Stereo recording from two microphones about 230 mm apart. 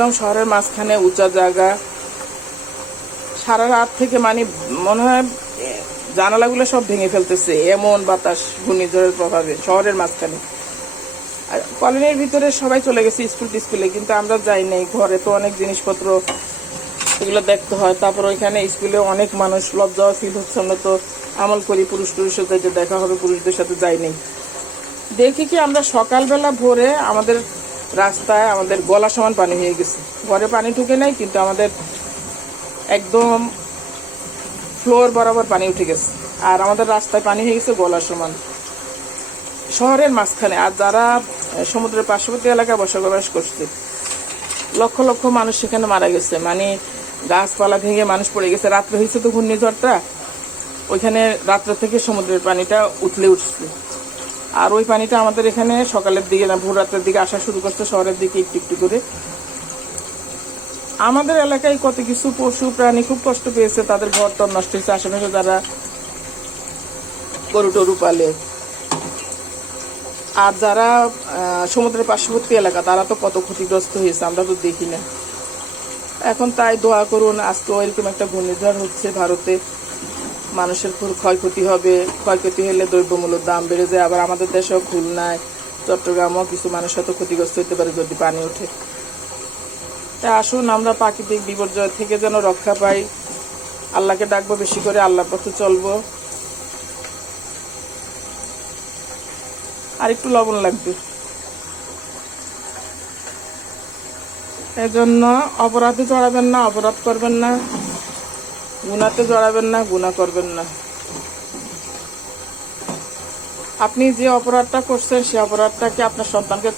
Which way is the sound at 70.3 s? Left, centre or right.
Centre.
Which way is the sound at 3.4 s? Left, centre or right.
Centre.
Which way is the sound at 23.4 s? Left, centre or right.
Centre.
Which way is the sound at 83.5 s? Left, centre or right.
Centre.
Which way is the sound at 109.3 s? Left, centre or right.
Centre.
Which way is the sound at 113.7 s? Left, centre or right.
Centre.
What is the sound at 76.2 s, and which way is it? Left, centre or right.
Speech, centre.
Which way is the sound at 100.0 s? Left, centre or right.
Centre.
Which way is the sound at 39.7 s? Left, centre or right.
Centre.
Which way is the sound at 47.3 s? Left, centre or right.
Centre.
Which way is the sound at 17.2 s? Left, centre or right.
Centre.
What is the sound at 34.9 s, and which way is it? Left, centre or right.
Speech, centre.